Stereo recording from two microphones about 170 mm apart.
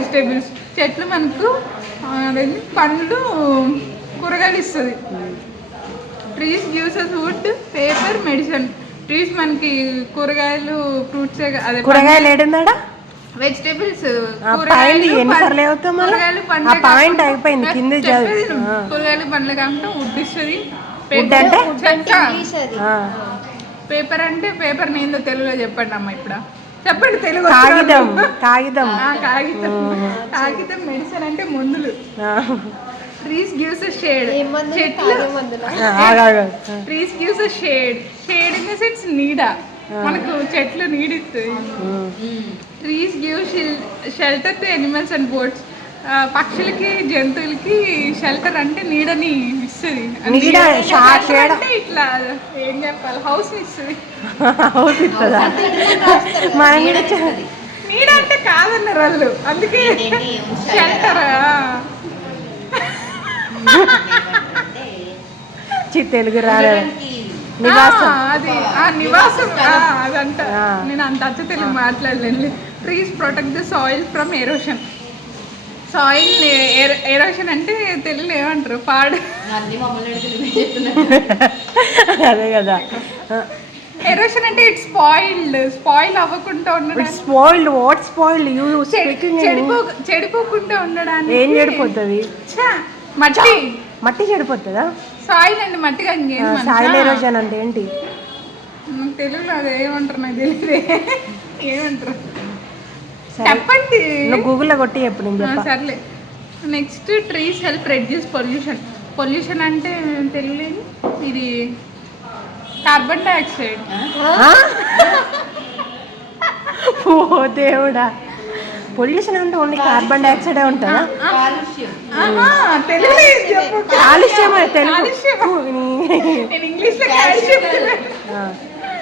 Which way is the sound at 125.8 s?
15° right (ahead or behind).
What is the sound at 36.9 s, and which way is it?
A woman's voice, 10° left (ahead or behind).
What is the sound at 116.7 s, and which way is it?
A woman's voice, 10° right (ahead or behind).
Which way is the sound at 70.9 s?
10° left (ahead or behind).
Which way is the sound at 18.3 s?
10° left (ahead or behind).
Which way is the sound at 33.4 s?
10° left (ahead or behind).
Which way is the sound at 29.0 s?
10° left (ahead or behind).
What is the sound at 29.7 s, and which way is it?
Speech, 10° right (ahead or behind).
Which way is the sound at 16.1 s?
10° left (ahead or behind).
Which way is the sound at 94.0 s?
20° right (ahead or behind).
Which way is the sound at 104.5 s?
10° right (ahead or behind).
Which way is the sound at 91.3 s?
15° right (ahead or behind).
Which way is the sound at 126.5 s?
10° left (ahead or behind).